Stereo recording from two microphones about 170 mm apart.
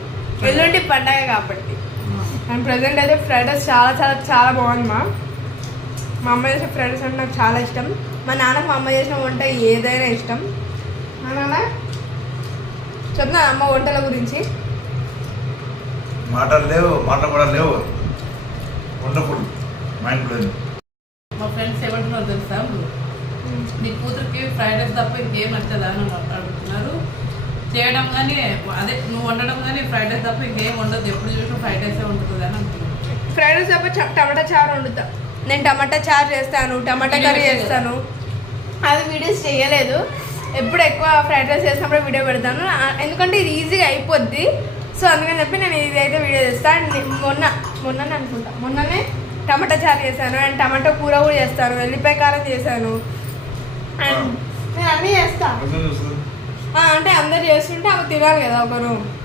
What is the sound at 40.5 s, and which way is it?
A woman's voice, 5° left (ahead or behind).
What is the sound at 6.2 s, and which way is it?
A woman's voice, 10° left (ahead or behind).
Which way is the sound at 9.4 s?
20° left (ahead or behind).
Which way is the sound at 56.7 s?
40° left (ahead or behind).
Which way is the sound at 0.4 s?
15° left (ahead or behind).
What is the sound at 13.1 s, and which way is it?
A woman's voice, 20° left (ahead or behind).